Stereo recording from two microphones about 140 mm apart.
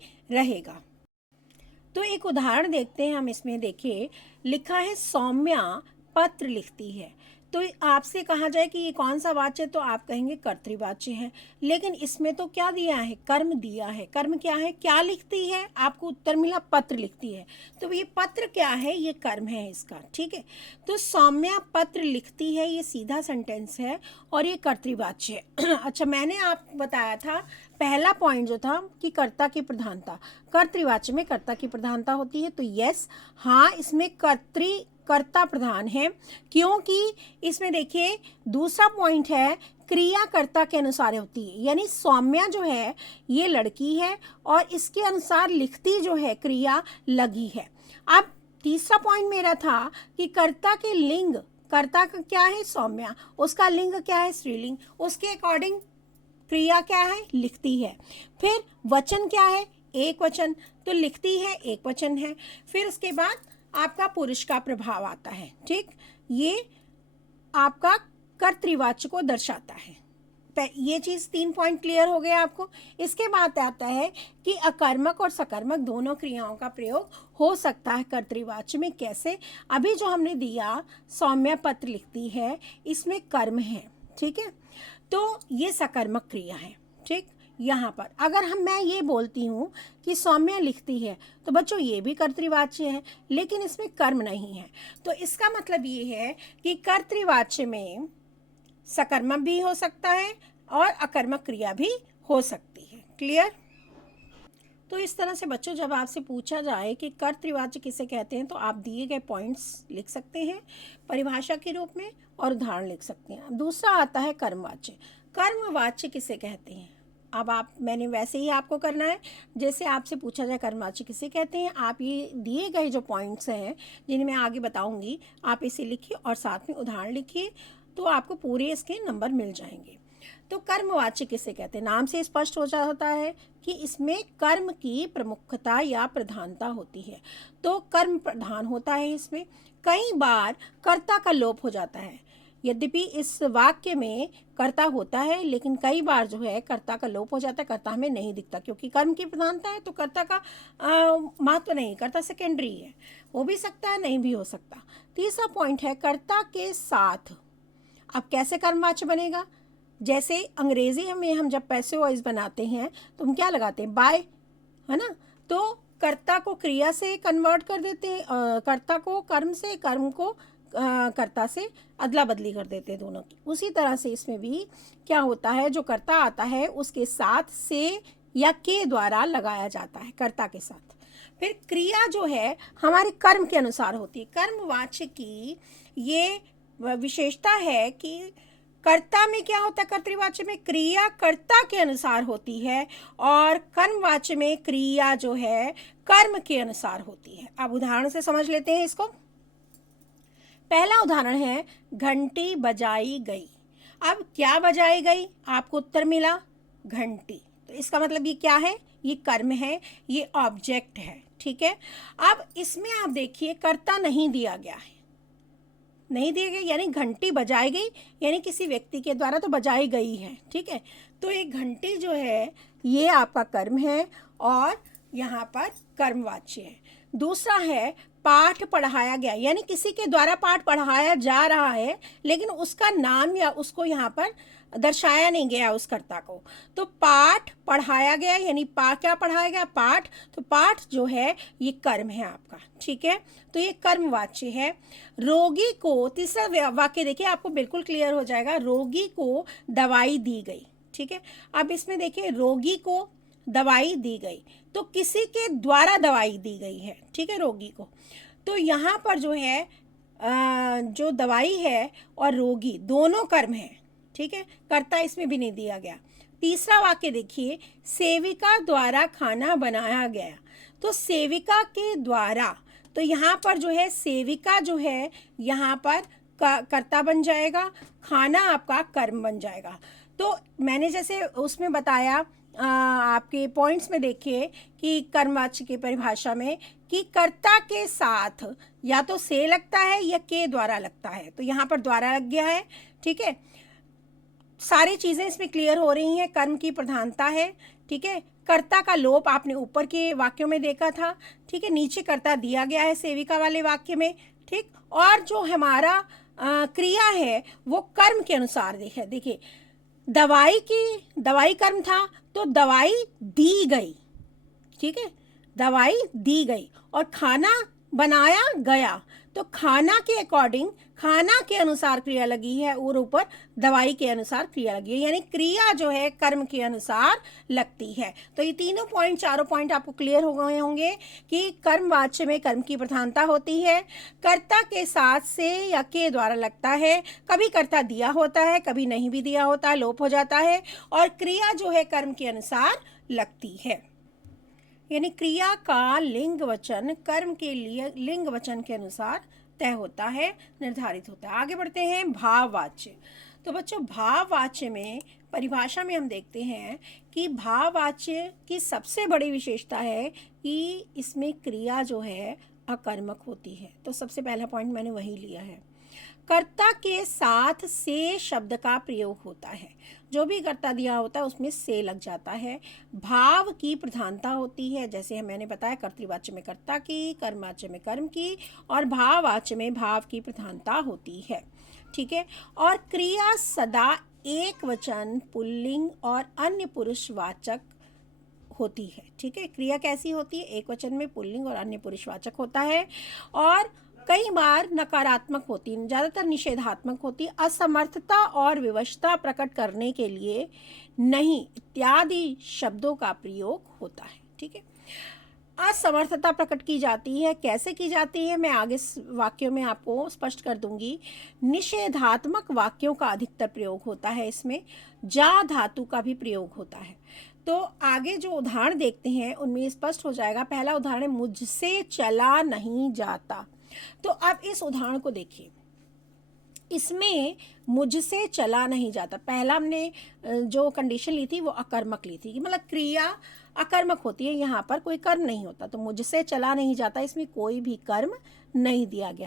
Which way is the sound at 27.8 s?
45° right (ahead or behind).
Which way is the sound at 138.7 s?
40° right (ahead or behind).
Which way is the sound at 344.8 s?
60° right (ahead or behind).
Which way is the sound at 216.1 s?
45° right (ahead or behind).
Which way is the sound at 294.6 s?
45° right (ahead or behind).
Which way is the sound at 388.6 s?
65° right (ahead or behind).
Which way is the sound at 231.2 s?
40° right (ahead or behind).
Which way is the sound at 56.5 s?
50° right (ahead or behind).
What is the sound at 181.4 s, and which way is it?
A woman's voice, 65° right (ahead or behind).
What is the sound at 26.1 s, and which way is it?
A woman's voice, 55° right (ahead or behind).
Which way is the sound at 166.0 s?
60° right (ahead or behind).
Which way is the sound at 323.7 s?
40° right (ahead or behind).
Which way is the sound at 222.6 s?
30° right (ahead or behind).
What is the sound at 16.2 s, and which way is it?
A woman's voice, 35° right (ahead or behind).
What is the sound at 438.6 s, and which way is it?
A woman's voice, 45° right (ahead or behind).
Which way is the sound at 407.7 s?
45° right (ahead or behind).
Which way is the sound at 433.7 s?
50° right (ahead or behind).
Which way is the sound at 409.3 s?
50° right (ahead or behind).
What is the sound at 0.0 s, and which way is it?
A woman's voice, 55° right (ahead or behind).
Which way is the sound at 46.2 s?
25° right (ahead or behind).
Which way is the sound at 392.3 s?
45° right (ahead or behind).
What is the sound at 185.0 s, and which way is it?
A woman's voice, 60° right (ahead or behind).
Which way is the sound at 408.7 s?
30° right (ahead or behind).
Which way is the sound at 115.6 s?
60° right (ahead or behind).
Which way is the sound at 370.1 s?
60° right (ahead or behind).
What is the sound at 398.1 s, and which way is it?
A woman's voice, 45° right (ahead or behind).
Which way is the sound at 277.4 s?
45° right (ahead or behind).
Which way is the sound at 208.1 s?
40° right (ahead or behind).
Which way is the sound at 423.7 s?
60° right (ahead or behind).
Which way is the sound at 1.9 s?
45° right (ahead or behind).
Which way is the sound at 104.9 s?
50° right (ahead or behind).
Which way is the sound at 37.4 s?
45° right (ahead or behind).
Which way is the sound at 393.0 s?
55° right (ahead or behind).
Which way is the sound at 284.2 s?
45° right (ahead or behind).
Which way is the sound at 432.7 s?
90° right.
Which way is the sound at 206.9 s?
60° right (ahead or behind).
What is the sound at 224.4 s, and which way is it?
Speech, 50° right (ahead or behind).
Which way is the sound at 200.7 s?
40° right (ahead or behind).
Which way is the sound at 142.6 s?
40° right (ahead or behind).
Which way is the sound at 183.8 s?
40° right (ahead or behind).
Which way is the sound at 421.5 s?
60° right (ahead or behind).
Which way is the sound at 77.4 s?
30° right (ahead or behind).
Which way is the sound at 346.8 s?
55° right (ahead or behind).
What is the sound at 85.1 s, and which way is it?
A woman's voice, 50° right (ahead or behind).